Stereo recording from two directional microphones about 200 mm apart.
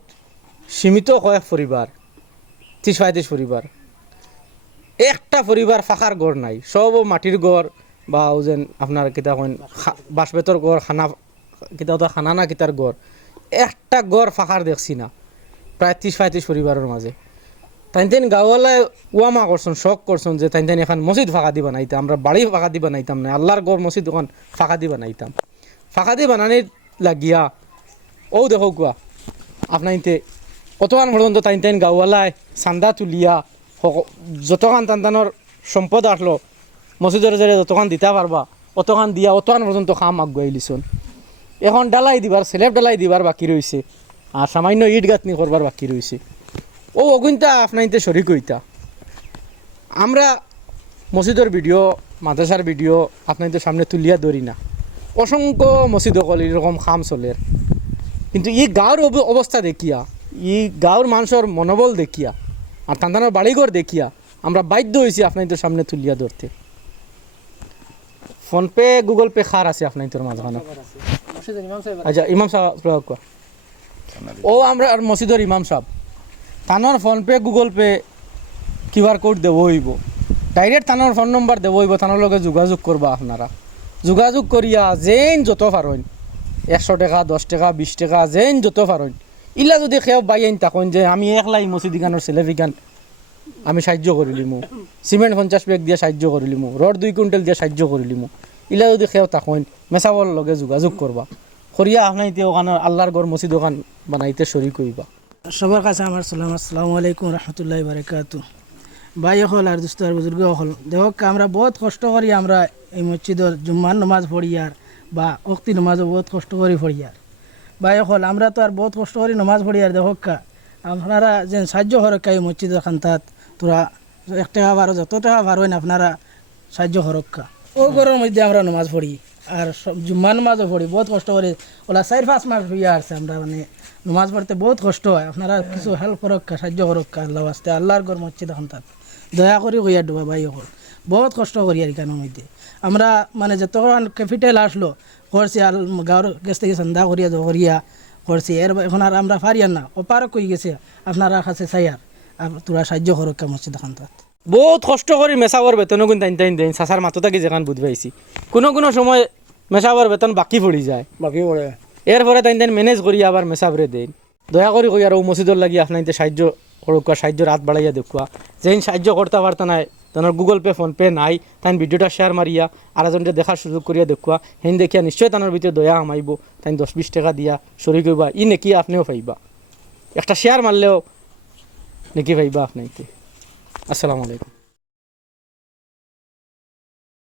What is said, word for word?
সীমিত কয়েক পরিবার ত্রিশ পঁয়ত্রিশ পরিবার একটা পরিবার ফাঁকার ঘর নাই সব মাটির ঘর বা যেন আপনার কিতা কইন বাঁশ বেতর ঘর খানা কিতা তো খানা না কিতার ঘর একটা ঘর ফাঁকার দেখছি না প্রায় ত্রিশ পঁয়ত্রিশ পরিবারের মাঝে তাই তাই গাঁওয়ালায় ওয়ামা করছেন শখ করছেন যে তাই তাই এখন মসজিদ ফাঁকা দি বানাইতাম আমরা বাড়ি ফাঁকা দি বানাইতাম না আল্লাহর ঘর মসজিদ ওখান ফাঁকা দি বানাইতাম ফাঁকা দি বানানির লাগিয়া ও দেখো কুয়া আপনার ইতে কতক্ষণ পর্যন্ত তাই তাই গাঁওয়ালায় চান্দা তুলিয়া যতক্ষণ তান্তানোর সম্পদ আসলো মসজিদের জেরে যতক্ষণ দিতে পারবা অতক্ষণ দিয়া অতক্ষণ পর্যন্ত খাম আগুয়াই লিছন এখন ডালাই দিবার স্লেব ডালাই দিবার বাকি রয়েছে আর সামান্য ইট গাঁথনি করবার বাকি রয়েছে ও অগুনটা আপনাইতে শরিক হইতা আমরা মসজিদের ভিডিও মাদ্রাসার ভিডিও আপনাদের সামনে তুলিয়া ধরি না অসংখ্য মসজিদ সকল এরকম খাম চলের কিন্তু ই গাঁর অবস্থা দেখিয়া ই গাঁর মানুষের মনোবল দেখিয়া আর তান্তানোর বাড়িঘর দেখিয়া আমরা বাধ্য হয়েছি আপনাদের সামনে তুলিয়া ধরতে ফোনপে গুগল পে খার আছে আপনাদের মাঝখানে আচ্ছা ইমাম সাহেব ও আমরা আর মসজিদের ইমাম সাহেব তানোর PhonePe Google pay QR code দেব হইব ডাইরেক্ট তানোর ফোন নম্বর দেব হইব তানোর লগে যোগাযোগ করবা আপনারা যোগাযোগ করিয়া যেন যত পারেন একশো টাকা দশ টাকা বিশ টাকা যেন যত পারেন ইলা যদি কেউ বাইন থাকেন যে আমি একলাই মসজিদ গানোর ছেলেফিগান আমি সাহায্য করিলিমু সিমেন্ট পঞ্চাশ ব্যাগ দিয়ে সাহায্য করিলিমু রড দুই কুইন্টাল দিয়ে সাহায্য করিলিমু ইলা যদি কেউ থাকেন মেসাবর লগে যোগাযোগ করবা করিয়া আপনাইতে ওখানে আল্লাহর ঘর মসজিদ ওখান বানাইতে শরিক হইবা সবার কাছে আমার সালাম আসসালামু আলাইকুম রহমতুল্লাহি বারাকাতু ভাই হল আর দুস্থ আর বুজুর্গ হল দেখক আমরা বহুত কষ্ট করি আমরা এই মসজিদের জুম্মার নামাজ পড়িয়ার বা ওক্তি নামাজও বহুত কষ্ট করি পড়িয়ার ভাই হল আমরা তো আর বহুত কষ্ট করি নামাজ পড়িয়ার দেখক আপনারা যে সাহায্য হরক্কা এই মসজিদের খান্তাত তোরা এক টাকা বারো যত টাকা বারোন আপনারা সাহায্য হরক্কা ও ঘরের মধ্যে আমরা নামাজ পড়ি আর জুম্মার নামাজও পড়ি বহুত কষ্ট করি ওলা চার পাঁচ মাস হইয়া আসছে আমরা মানে নামাজ পড়তে বহুত কষ্ট হয় আপনারা কিছু হেল্প করক্কা সাহায্য করক্কা আল্লাহ আসতে আল্লাহর ঘর মসজিদ এখন তার দয়া করি কইয়া ডুবা ভাই হল বহুত কষ্ট করি আর এখানের মধ্যে আমরা মানে যতক্ষণ ক্যাপিটাল আসলো করছি আর গাঁর কাছ থেকে চান্দা করিয়া করিয়া করছি এর এখন আর আমরা পারিয়ার না অপারক হয়ে গেছে আপনারা কাছে চাইয়ার তোরা সাহায্য করক্কা মসজিদ এখন তার বহুত কষ্ট করি মেসাবর বেতনও কিন্তু টাইন টাইন দেন চাচার মাথা থাকি যেখান বুঝ পাইছি কোনো কোনো সময় মেসাবর বেতন বাকি পড়ি যায় বাকি পড়ে এরপরে তাই তাই ম্যানেজ করি আবার মেসাবরে দেন দয়া করি কই আর ও মসজিদর লাগি আপনাদের সাহায্য করুকা সাহায্য রাত বাড়াইয়া দেখুয়া যেন সাহায্য করতে পারত নাই তার গুগল পে ফোন পে নাই তাই ভিডিওটা শেয়ার মারিয়া আর একজনকে দেখার সুযোগ করিয়া দেখুয়া হেন দেখিয়া নিশ্চয় তানোর ভিতরে দয়া আমাইব তাই দশ বিশ টাকা দিয়া শরিক হইবা ই নেকি আপনিও পাইবা একটা শেয়ার মারলেও নেকি পাইবা আপনাইতে আসসালামু আলাইকুম।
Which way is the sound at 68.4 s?
40° right (ahead or behind).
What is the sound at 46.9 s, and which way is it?
Speech, 45° right (ahead or behind).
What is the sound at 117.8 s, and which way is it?
Speech, 60° right (ahead or behind).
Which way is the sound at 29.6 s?
45° right (ahead or behind).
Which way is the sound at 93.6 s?
50° right (ahead or behind).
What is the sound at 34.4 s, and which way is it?
A man's voice, 40° right (ahead or behind).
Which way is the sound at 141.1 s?
60° right (ahead or behind).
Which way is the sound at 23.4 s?
50° right (ahead or behind).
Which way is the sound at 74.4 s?
50° right (ahead or behind).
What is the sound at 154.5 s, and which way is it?
A man's voice, 35° right (ahead or behind).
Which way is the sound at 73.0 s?
35° right (ahead or behind).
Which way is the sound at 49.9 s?
55° right (ahead or behind).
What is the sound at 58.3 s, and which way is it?
Speech, 40° right (ahead or behind).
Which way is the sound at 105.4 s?
40° right (ahead or behind).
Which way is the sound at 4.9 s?
50° right (ahead or behind).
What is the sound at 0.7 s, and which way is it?
Speech, 55° right (ahead or behind).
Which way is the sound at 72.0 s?
50° right (ahead or behind).